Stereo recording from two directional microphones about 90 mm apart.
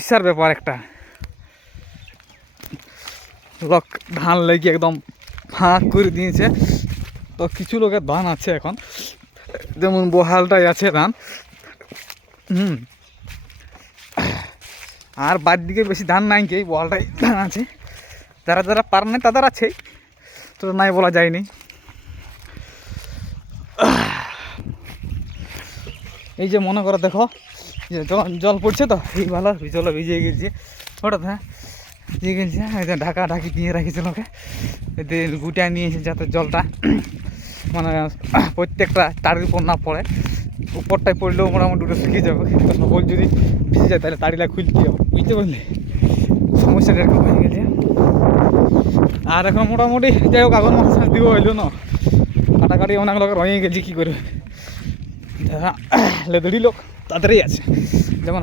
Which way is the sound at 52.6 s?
65° left (ahead or behind).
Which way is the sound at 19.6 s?
25° left (ahead or behind).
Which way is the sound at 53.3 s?
55° left (ahead or behind).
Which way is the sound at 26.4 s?
70° left (ahead or behind).